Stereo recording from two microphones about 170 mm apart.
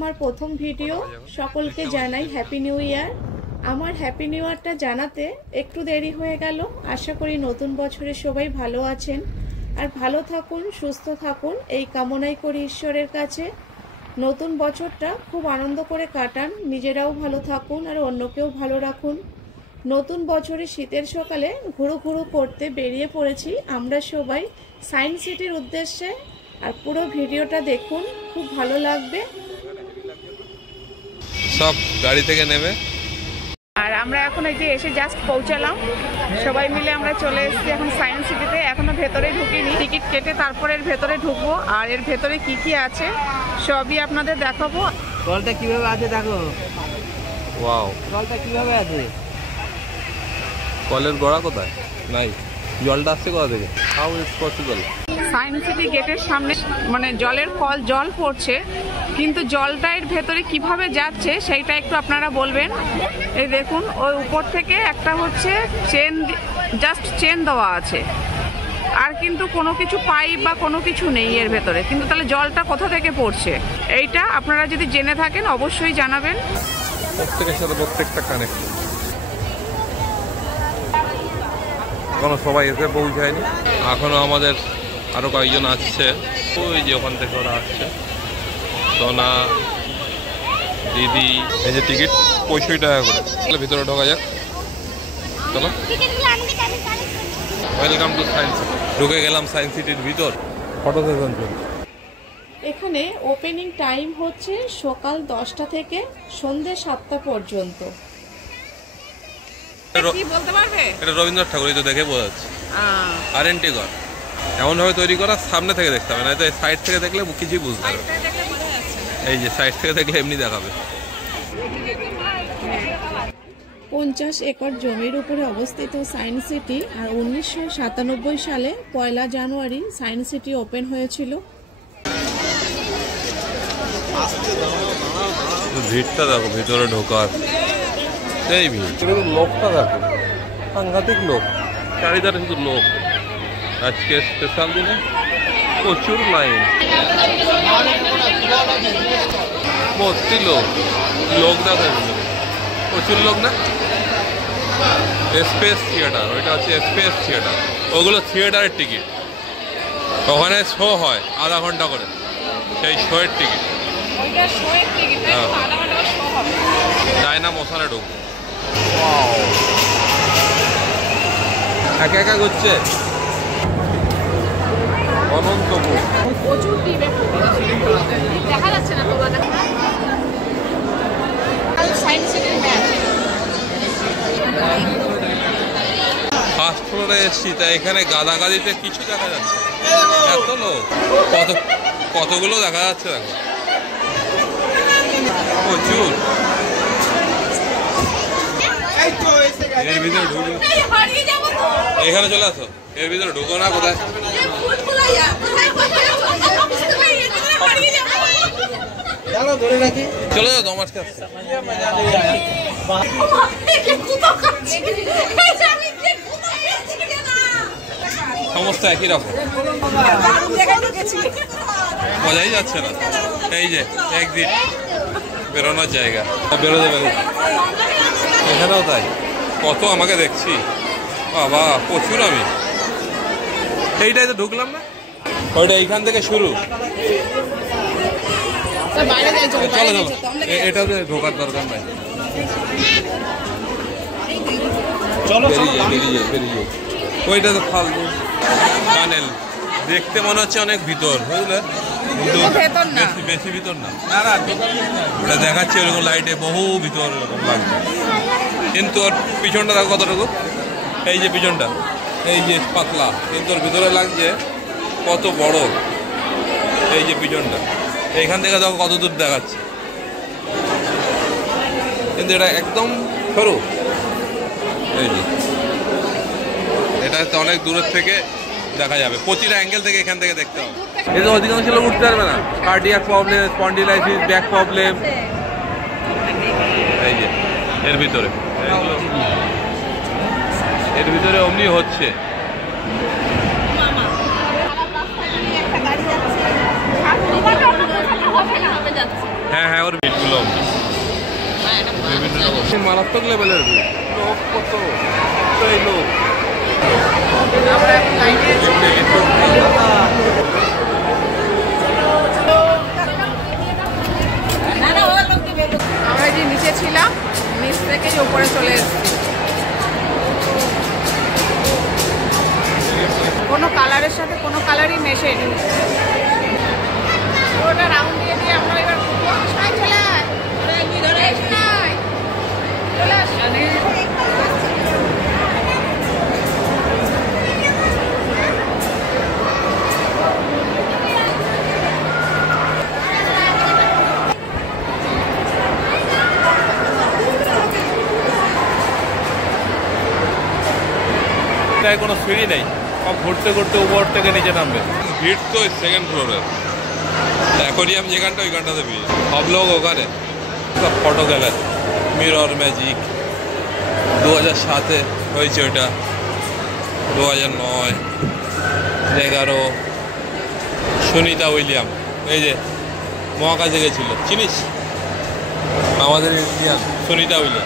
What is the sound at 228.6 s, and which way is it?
A man's voice, 15° right (ahead or behind).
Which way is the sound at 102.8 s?
40° left (ahead or behind).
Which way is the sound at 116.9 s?
15° right (ahead or behind).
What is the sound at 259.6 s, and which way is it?
A man's voice, 5° right (ahead or behind).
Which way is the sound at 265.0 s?
Centre (ahead or behind).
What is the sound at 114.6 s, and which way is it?
Speech, 5° left (ahead or behind).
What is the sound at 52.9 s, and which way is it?
Speech, 15° right (ahead or behind).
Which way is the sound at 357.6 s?
5° right (ahead or behind).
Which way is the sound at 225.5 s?
15° right (ahead or behind).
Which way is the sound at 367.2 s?
5° right (ahead or behind).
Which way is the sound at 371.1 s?
5° right (ahead or behind).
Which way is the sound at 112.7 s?
20° left (ahead or behind).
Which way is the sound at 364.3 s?
15° right (ahead or behind).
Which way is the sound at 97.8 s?
5° right (ahead or behind).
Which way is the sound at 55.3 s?
10° right (ahead or behind).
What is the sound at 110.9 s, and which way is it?
Speech, 5° right (ahead or behind).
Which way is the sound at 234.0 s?
20° right (ahead or behind).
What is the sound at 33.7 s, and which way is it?
Speech, 10° right (ahead or behind).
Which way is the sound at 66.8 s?
5° right (ahead or behind).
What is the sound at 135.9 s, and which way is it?
Speech, centre (ahead or behind).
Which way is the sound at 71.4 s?
Centre (ahead or behind).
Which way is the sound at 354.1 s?
10° right (ahead or behind).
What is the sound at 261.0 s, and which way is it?
A man's voice, 5° left (ahead or behind).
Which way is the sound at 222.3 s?
5° right (ahead or behind).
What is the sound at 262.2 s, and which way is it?
A man's voice, 35° left (ahead or behind).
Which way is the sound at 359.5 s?
20° right (ahead or behind).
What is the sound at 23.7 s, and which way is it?
Speech, 45° left (ahead or behind).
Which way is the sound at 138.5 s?
Centre (ahead or behind).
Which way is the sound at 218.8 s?
30° right (ahead or behind).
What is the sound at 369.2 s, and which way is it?
Speech, 10° right (ahead or behind).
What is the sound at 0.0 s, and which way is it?
A woman's voice, 40° left (ahead or behind).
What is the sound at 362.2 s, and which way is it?
Speech, 10° right (ahead or behind).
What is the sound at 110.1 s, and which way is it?
A woman's voice, 40° left (ahead or behind).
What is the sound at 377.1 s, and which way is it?
A man's voice, centre (ahead or behind).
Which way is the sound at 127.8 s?
30° left (ahead or behind).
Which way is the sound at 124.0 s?
35° left (ahead or behind).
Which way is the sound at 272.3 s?
5° right (ahead or behind).